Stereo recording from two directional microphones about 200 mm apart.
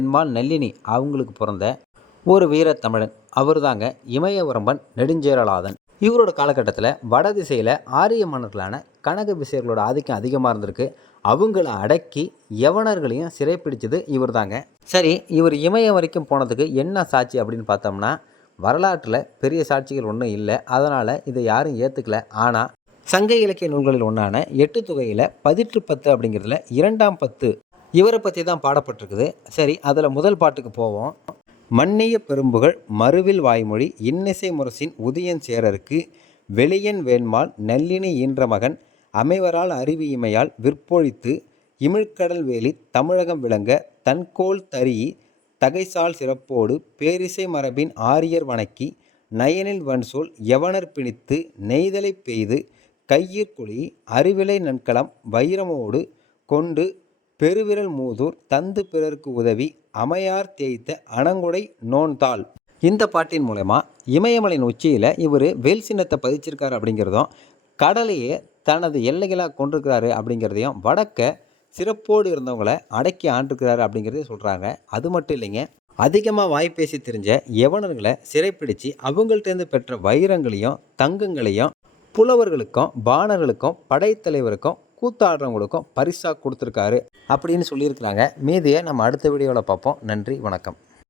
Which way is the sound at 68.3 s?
25° left (ahead or behind).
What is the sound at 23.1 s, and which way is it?
Speech, 35° left (ahead or behind).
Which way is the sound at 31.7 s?
35° left (ahead or behind).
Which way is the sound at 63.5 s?
30° left (ahead or behind).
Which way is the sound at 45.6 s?
35° left (ahead or behind).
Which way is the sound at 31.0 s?
10° left (ahead or behind).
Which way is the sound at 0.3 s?
30° left (ahead or behind).